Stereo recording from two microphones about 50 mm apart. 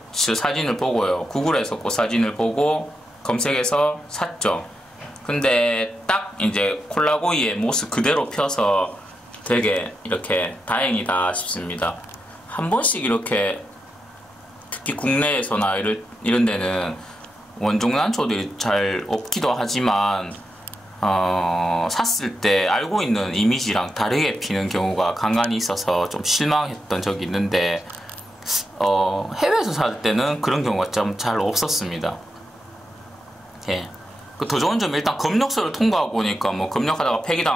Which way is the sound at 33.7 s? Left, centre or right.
Centre.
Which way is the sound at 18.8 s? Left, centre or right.
Centre.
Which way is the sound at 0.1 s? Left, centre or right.
Centre.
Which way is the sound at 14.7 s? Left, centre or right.
Left.